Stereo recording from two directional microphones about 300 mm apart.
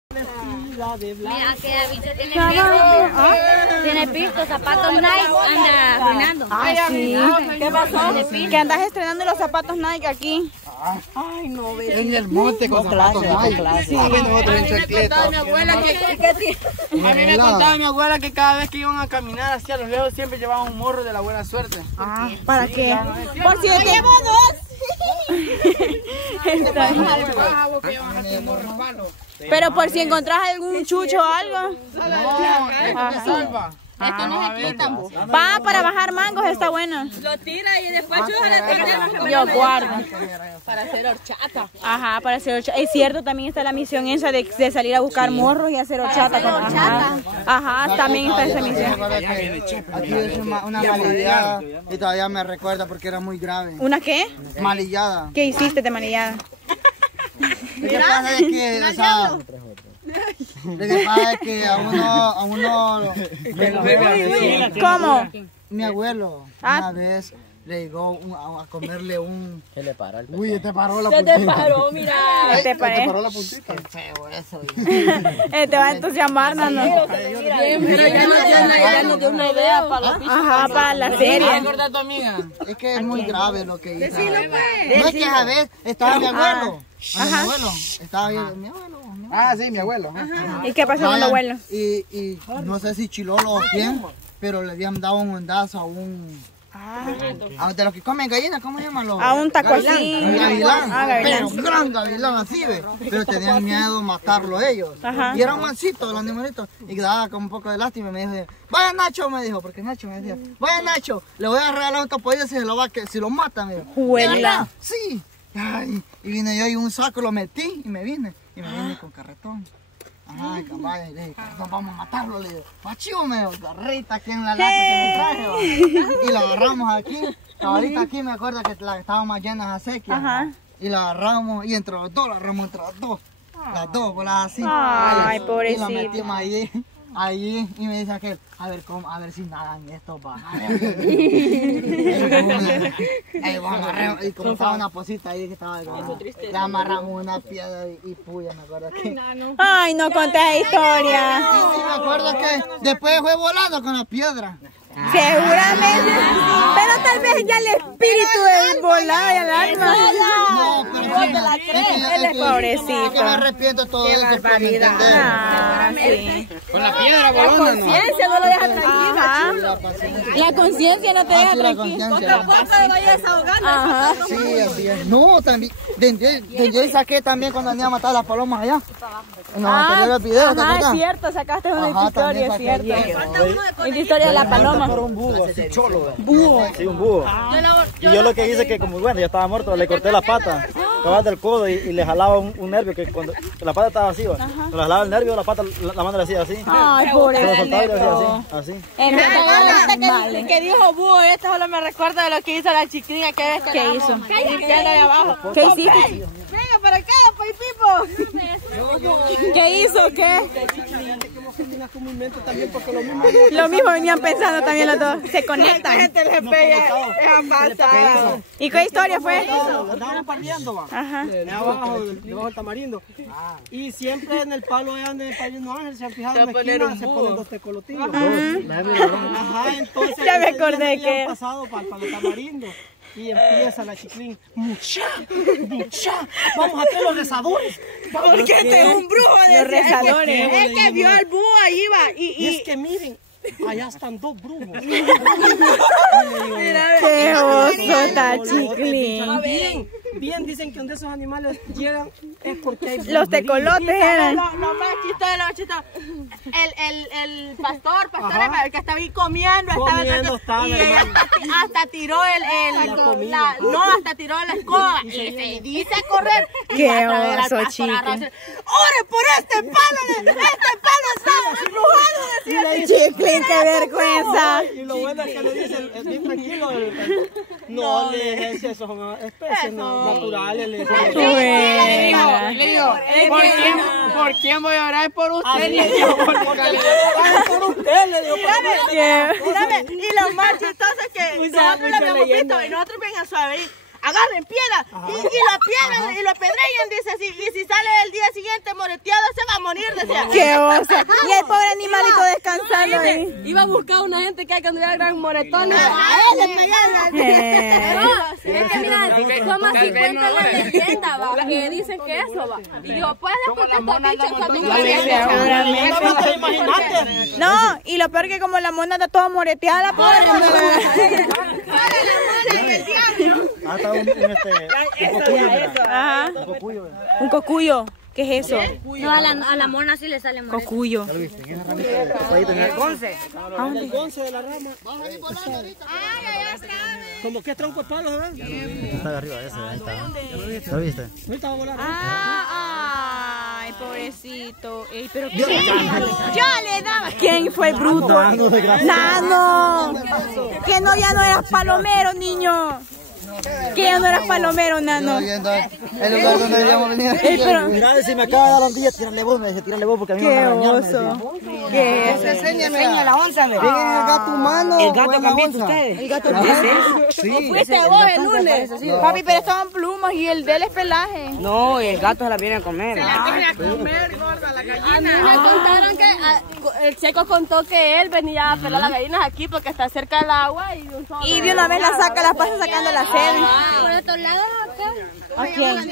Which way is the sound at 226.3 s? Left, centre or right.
Left.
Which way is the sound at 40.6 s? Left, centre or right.
Right.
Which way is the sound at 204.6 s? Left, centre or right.
Centre.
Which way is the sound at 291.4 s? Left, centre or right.
Right.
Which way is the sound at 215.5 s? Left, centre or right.
Left.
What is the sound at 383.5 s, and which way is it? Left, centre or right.
Speech, left.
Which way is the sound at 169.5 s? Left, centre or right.
Centre.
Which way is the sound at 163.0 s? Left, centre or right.
Right.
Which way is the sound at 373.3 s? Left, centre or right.
Left.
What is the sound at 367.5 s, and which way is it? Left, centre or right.
Speech, right.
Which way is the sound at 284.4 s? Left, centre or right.
Centre.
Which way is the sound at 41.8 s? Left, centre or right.
Centre.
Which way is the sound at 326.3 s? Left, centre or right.
Right.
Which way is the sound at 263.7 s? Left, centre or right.
Centre.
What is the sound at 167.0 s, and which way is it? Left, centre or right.
Speech, right.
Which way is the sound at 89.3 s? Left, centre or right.
Centre.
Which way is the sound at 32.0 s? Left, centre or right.
Right.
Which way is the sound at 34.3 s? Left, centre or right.
Centre.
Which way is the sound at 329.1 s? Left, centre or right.
Left.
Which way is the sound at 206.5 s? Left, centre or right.
Left.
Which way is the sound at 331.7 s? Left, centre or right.
Right.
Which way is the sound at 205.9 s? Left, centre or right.
Left.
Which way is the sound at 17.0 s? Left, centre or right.
Right.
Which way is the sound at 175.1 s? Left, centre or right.
Right.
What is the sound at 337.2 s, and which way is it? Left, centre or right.
Speech, right.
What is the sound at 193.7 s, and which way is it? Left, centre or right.
Speech, centre.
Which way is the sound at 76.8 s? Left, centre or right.
Centre.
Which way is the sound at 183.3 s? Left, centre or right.
Right.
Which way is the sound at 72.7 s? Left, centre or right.
Centre.